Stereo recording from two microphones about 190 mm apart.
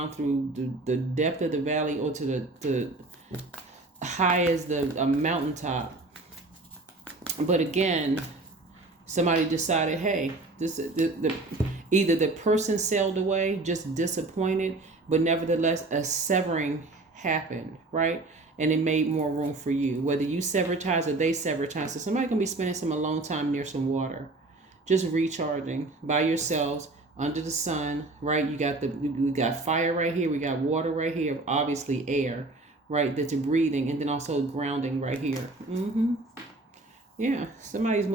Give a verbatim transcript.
through the, the depth of the valley or to the to high as the a mountaintop. But again, somebody decided, hey, this the, the either the person sailed away, just disappointed, but nevertheless a severing happened, right? And it made more room for you. Whether you sever ties or they sever ties. So somebody can be spending some alone time near some water, just recharging by yourselves under the sun, right? You got the we got fire right here, we got water right here, obviously air, right? That you're breathing, and then also grounding right here. Mm-hmm. Yeah, somebody's moving.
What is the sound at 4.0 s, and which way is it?
Speech, 40° right (ahead or behind).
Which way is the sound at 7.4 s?
35° right (ahead or behind).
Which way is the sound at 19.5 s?
40° right (ahead or behind).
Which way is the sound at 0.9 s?
40° right (ahead or behind).